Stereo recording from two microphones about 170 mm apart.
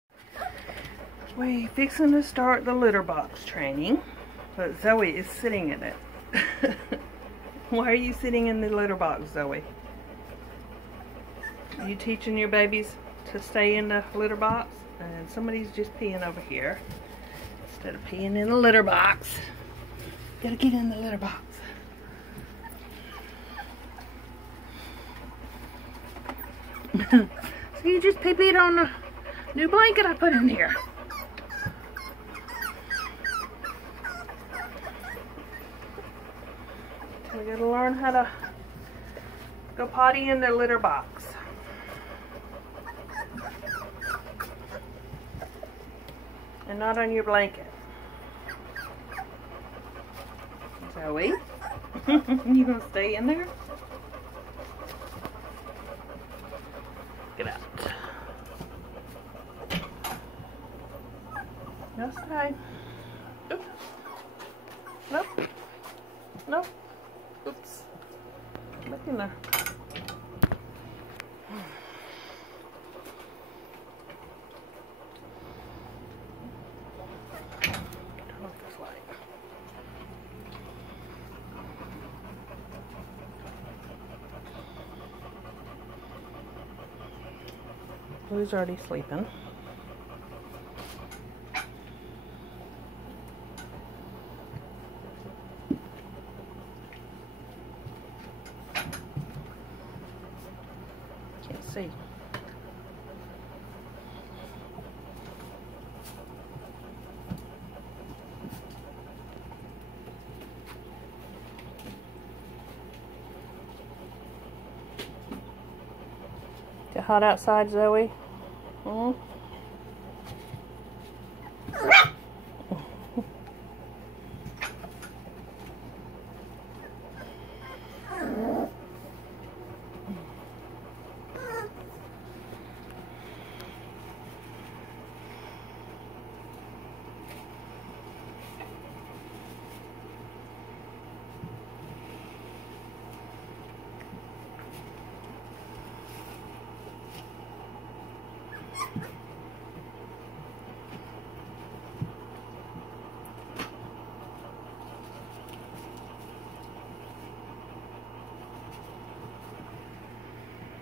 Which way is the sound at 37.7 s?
15° left (ahead or behind).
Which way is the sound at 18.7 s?
40° left (ahead or behind).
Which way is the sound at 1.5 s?
20° left (ahead or behind).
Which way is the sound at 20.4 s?
40° left (ahead or behind).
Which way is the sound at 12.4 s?
25° left (ahead or behind).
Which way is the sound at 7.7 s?
25° left (ahead or behind).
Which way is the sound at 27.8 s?
15° left (ahead or behind).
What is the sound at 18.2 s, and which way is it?
Speech, 30° left (ahead or behind).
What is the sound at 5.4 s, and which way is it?
Speech, 15° left (ahead or behind).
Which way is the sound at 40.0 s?
Centre (ahead or behind).